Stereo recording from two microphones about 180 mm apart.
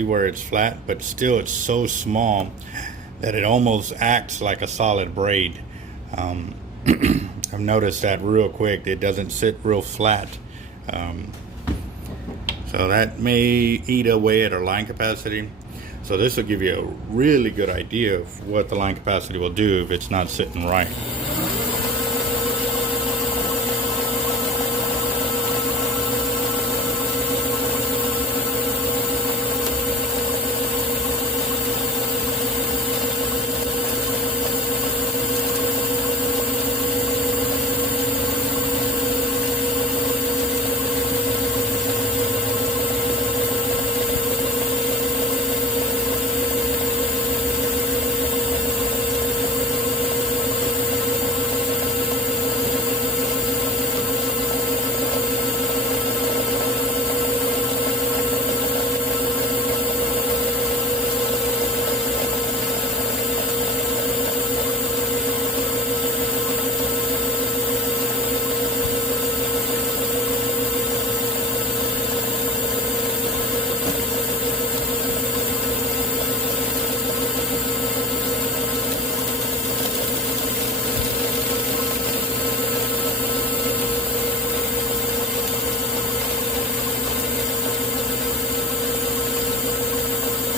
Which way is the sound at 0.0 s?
45° right (ahead or behind).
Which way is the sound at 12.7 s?
55° right (ahead or behind).